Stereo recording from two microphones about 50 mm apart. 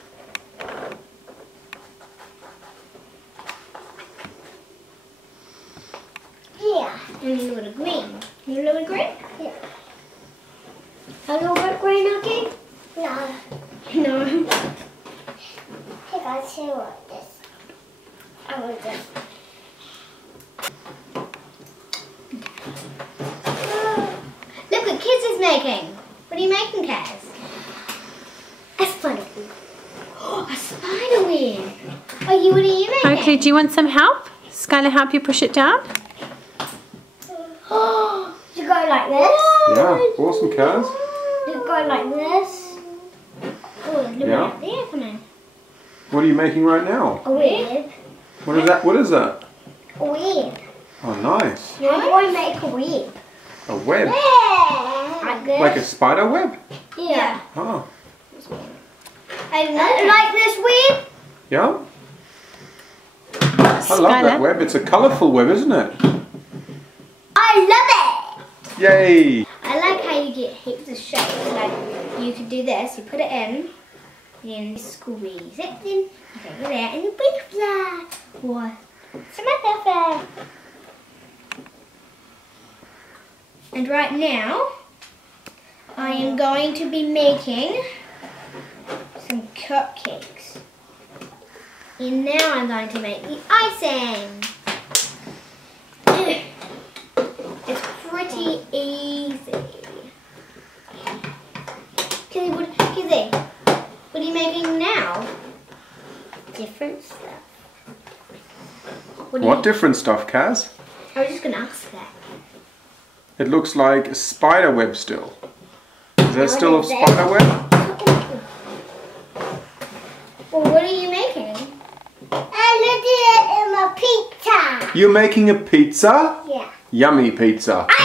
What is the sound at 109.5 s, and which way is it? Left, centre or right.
Speech, centre.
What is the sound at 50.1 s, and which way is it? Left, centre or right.
Speech, centre.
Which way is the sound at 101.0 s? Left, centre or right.
Centre.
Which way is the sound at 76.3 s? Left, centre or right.
Centre.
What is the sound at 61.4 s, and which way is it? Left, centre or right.
Speech, right.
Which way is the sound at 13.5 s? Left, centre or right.
Centre.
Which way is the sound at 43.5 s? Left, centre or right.
Centre.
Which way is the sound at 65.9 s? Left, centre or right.
Centre.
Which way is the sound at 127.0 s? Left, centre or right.
Centre.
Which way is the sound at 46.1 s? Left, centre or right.
Right.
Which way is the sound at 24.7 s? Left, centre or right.
Centre.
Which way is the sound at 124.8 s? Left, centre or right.
Centre.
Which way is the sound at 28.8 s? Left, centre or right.
Centre.